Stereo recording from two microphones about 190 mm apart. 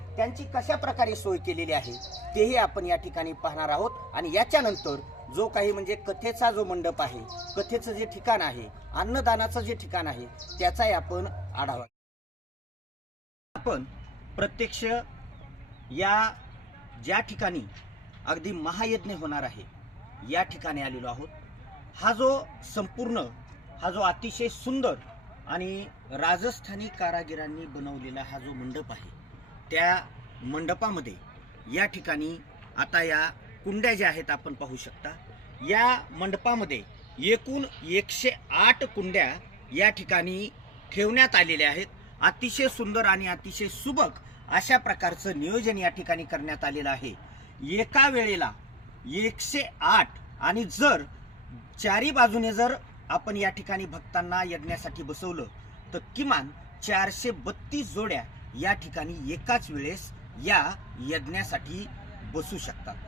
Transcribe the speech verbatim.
त्यांची कशा प्रकारे सोय केलेली आहे तेही आपण या ठिकाणी पाहणार आहोत। आणि याच्यानंतर जो काही म्हणजे कथेचा जो मंडप आहे, कथेचं जे ठिकाण आहे, अन्नदानाचं जे ठिकाण आहे, त्याचाही आपण आढावा। आपण प्रत्यक्ष या ज्या ठिकाणी अगदी महायज्ञ होणार आहे या ठिकाणी आलेलो आहोत। हा जो संपूर्ण हा जो अतिशय सुंदर आणि राजस्थानी कारागिरांनी बनवलेला हा जो मंडप आहे, त्या मंडपामध्ये या ठिकाणी आता या कुंड्या ज्या आहेत आपण पाहू शकता। या मंडपामध्ये एकूण एकशे आठ कुंड्या या ठिकाणी ठेवण्यात आलेल्या आहेत। अतिशय सुंदर आणि अतिशय सुबक अशा प्रकारचं नियोजन या ठिकाणी करण्यात आलेलं आहे। एका वेळेला एकशे आठ आणि जर चारी बाजूने जर आपण या ठिकाणी भक्तांना यज्ञासाठी बसवलं तर किमान चारशे बत्तीस जोड्या या ठिकाणी एकाच वेळेस या यज्ञासाठी बसू शकतात।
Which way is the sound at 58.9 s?
40° left (ahead or behind).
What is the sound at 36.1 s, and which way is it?
A man's voice, 65° left (ahead or behind).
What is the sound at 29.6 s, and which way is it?
A man's voice, 85° left.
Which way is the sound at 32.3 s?
90° left.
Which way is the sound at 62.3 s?
40° left (ahead or behind).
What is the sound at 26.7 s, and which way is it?
A man's voice, 55° left (ahead or behind).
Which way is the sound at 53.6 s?
40° left (ahead or behind).